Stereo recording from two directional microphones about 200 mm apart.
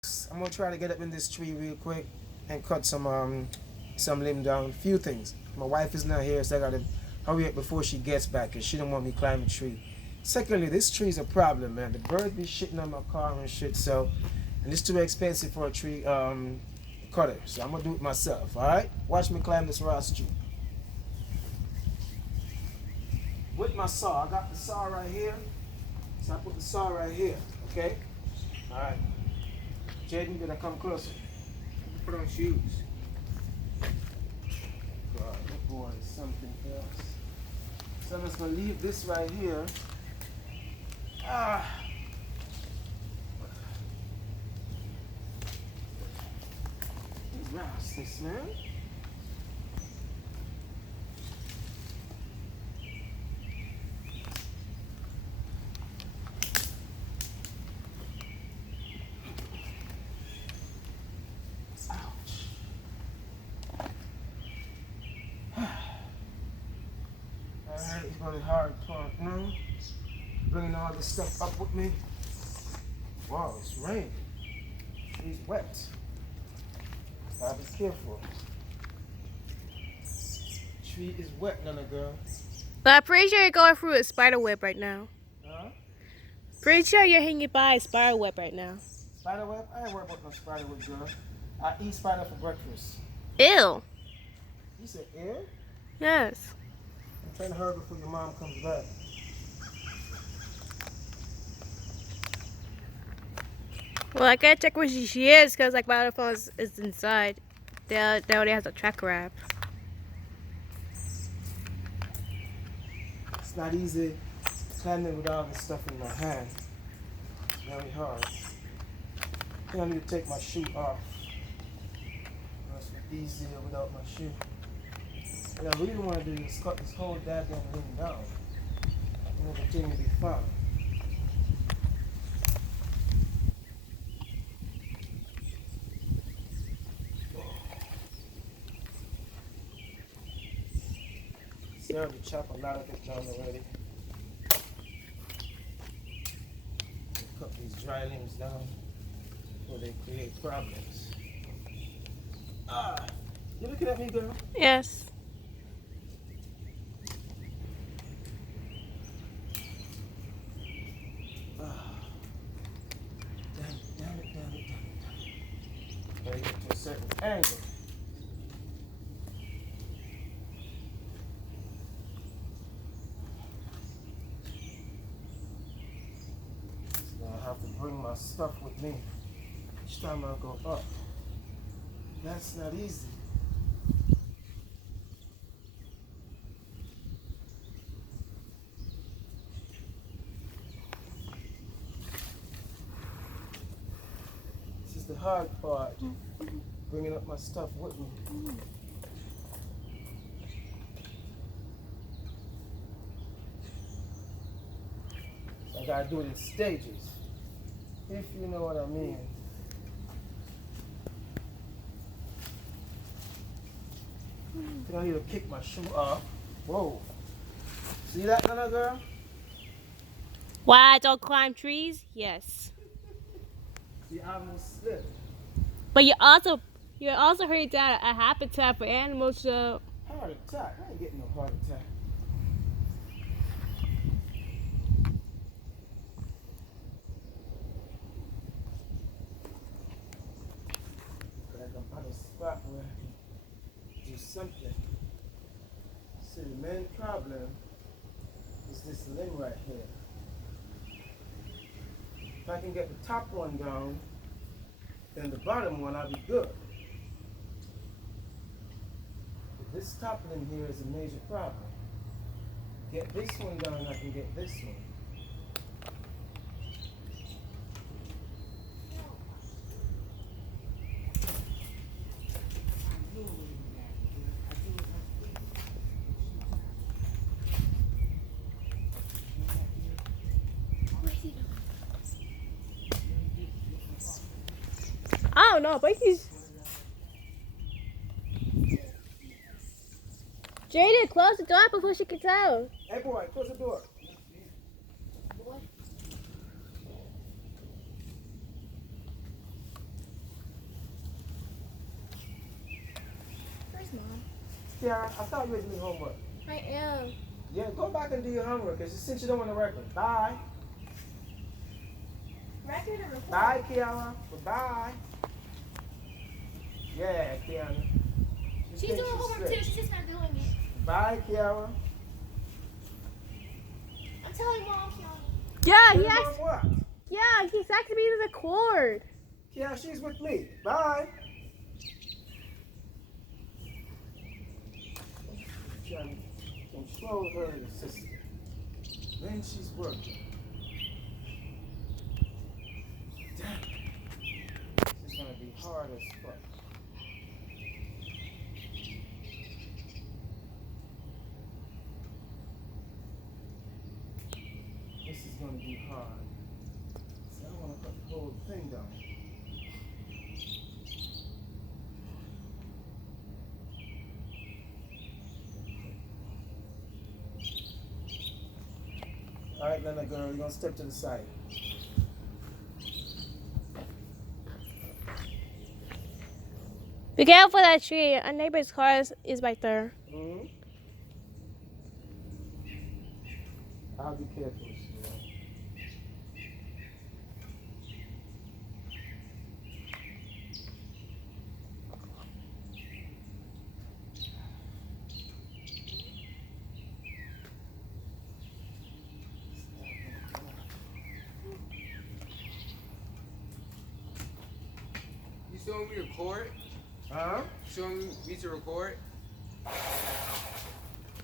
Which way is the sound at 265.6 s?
5° left (ahead or behind).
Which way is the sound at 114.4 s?
Centre (ahead or behind).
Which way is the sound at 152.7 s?
5° right (ahead or behind).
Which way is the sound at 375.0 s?
Centre (ahead or behind).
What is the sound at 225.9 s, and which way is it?
A woman's voice, 25° right (ahead or behind).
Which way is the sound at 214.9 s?
5° left (ahead or behind).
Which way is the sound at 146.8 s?
10° right (ahead or behind).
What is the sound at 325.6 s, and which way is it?
A child's voice, 15° left (ahead or behind).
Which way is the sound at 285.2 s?
10° left (ahead or behind).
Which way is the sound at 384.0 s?
5° left (ahead or behind).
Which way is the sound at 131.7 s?
10° right (ahead or behind).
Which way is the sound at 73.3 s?
5° right (ahead or behind).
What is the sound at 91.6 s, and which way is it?
A man's voice, 20° right (ahead or behind).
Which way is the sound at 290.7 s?
20° left (ahead or behind).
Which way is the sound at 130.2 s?
5° right (ahead or behind).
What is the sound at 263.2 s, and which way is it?
Speech, 5° left (ahead or behind).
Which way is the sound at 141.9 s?
15° right (ahead or behind).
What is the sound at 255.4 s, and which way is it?
Speech, centre (ahead or behind).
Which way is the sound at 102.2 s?
Centre (ahead or behind).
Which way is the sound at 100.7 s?
Centre (ahead or behind).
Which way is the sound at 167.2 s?
5° left (ahead or behind).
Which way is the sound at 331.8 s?
45° left (ahead or behind).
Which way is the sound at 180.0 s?
Centre (ahead or behind).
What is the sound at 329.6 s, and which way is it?
Speech, centre (ahead or behind).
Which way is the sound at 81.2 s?
5° right (ahead or behind).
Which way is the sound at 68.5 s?
Centre (ahead or behind).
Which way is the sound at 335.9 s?
Centre (ahead or behind).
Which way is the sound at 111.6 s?
5° right (ahead or behind).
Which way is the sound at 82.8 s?
Centre (ahead or behind).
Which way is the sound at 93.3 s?
5° right (ahead or behind).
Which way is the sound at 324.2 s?
35° left (ahead or behind).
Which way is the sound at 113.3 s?
Centre (ahead or behind).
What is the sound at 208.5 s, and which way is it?
Speech, 5° left (ahead or behind).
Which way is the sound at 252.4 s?
Centre (ahead or behind).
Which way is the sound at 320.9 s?
Centre (ahead or behind).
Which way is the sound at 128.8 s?
5° right (ahead or behind).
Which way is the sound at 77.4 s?
5° right (ahead or behind).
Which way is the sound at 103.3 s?
5° right (ahead or behind).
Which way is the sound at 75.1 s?
5° right (ahead or behind).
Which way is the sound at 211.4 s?
25° left (ahead or behind).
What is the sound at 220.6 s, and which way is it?
Speech, 30° right (ahead or behind).